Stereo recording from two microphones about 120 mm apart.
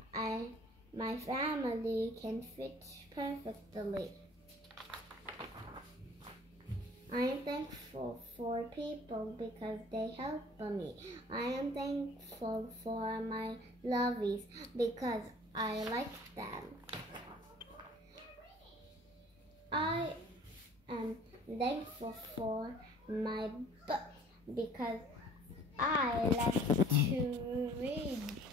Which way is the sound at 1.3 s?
50° right (ahead or behind).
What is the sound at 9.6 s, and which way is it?
Speech, 40° right (ahead or behind).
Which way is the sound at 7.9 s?
50° right (ahead or behind).